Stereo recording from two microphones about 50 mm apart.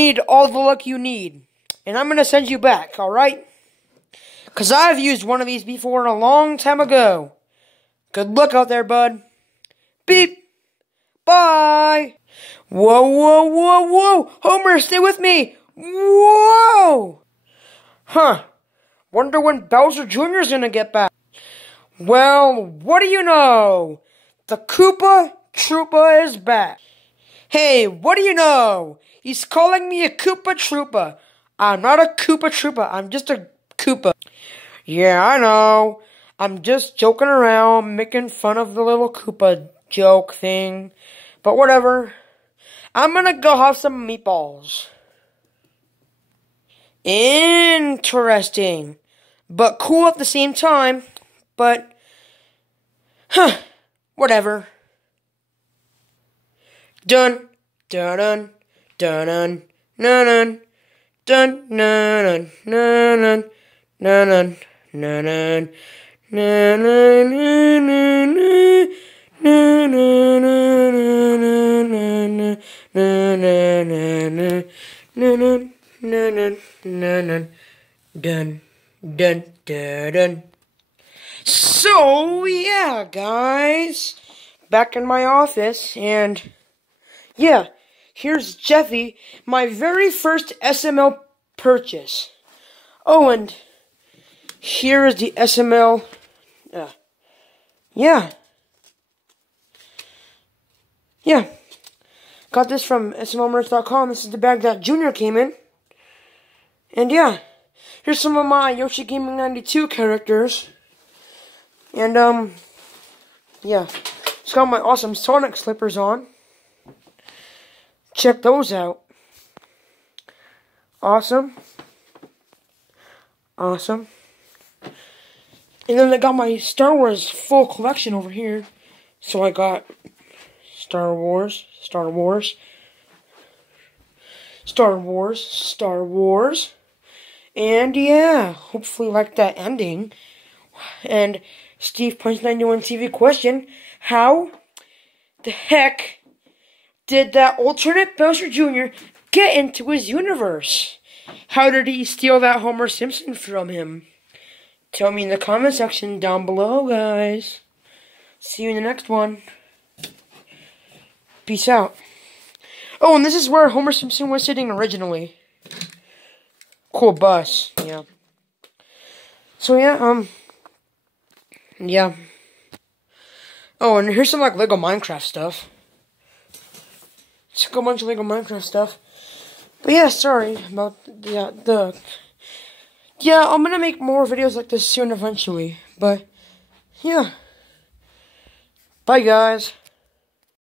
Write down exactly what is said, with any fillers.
need all the luck you need. And I'm going to send you back, alright? Because I've used one of these before a long time ago. Good luck out there, bud. Beep. Bye. Whoa, whoa, whoa, whoa. Homer, stay with me. Whoa. Huh. Wonder when Bowser Junior's going to get back. Well, what do you know? The Koopa Troopa is back. Hey, what do you know? He's calling me a Koopa Troopa. I'm not a Koopa Troopa. I'm just a Koopa. Yeah, I know. I'm just joking around, making fun of the little Koopa joke thing. But whatever. I'm gonna go have some meatballs. Interesting. But cool at the same time. But, huh, whatever. Dun, dun, dun, dun, dun, dun, dun, dun, dun, dun, dun, dun, dun. So, yeah, guys, back in my office, and, yeah, here's Jeffy, my very first S M L purchase. Oh, and here is the S M L, uh, yeah, yeah, got this from S M L merch dot com. This is the bag that Junior came in, and yeah, here's some of my Yoshi Gaming ninety-two characters. And, um, yeah, it's got my awesome Sonic slippers on. Check those out. Awesome. Awesome. And then I got my Star Wars full collection over here. So I got Star Wars, Star Wars, Star Wars, Star Wars. And, yeah, hopefully like that ending. And Steve Punch ninety-one T V question, how the heck did that alternate Bowser Junior get into his universe? How did he steal that Homer Simpson from him? Tell me in the comment section down below, guys. See you in the next one. Peace out. Oh, and this is where Homer Simpson was sitting originally. Cool bus, yeah. So, yeah, um... yeah. Oh, and here's some, like, Lego Minecraft stuff. It's like a bunch of Lego Minecraft stuff. But, yeah, sorry about the, uh, the... Yeah, I'm gonna make more videos like this soon eventually. But, yeah. Bye, guys.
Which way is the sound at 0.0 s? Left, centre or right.
Left.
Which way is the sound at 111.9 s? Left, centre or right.
Left.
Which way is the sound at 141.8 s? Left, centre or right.
Right.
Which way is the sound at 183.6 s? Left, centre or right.
Left.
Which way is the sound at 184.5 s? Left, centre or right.
Left.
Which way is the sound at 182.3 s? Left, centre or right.
Left.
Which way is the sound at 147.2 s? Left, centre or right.
Right.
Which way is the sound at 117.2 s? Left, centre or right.
Centre.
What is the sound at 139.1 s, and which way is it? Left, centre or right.
A woman's voice, centre.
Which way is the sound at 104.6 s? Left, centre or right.
Centre.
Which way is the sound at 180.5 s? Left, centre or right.
Left.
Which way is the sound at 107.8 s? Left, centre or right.
Left.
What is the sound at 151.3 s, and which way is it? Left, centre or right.
Speech, centre.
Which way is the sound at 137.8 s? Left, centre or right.
Centre.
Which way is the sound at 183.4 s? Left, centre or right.
Centre.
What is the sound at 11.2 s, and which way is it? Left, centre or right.
Speech, left.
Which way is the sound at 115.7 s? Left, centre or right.
Left.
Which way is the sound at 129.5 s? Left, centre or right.
Right.